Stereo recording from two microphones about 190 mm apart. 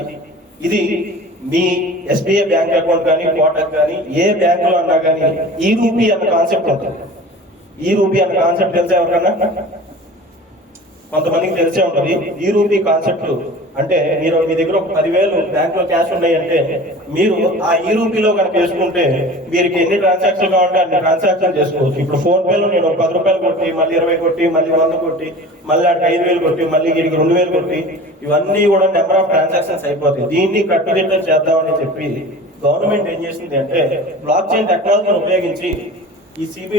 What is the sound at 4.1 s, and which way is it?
A man's voice, 45° right (ahead or behind).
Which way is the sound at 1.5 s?
45° right (ahead or behind).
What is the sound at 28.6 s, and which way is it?
A man's voice, 45° right (ahead or behind).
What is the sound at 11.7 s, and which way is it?
A man's voice, 45° right (ahead or behind).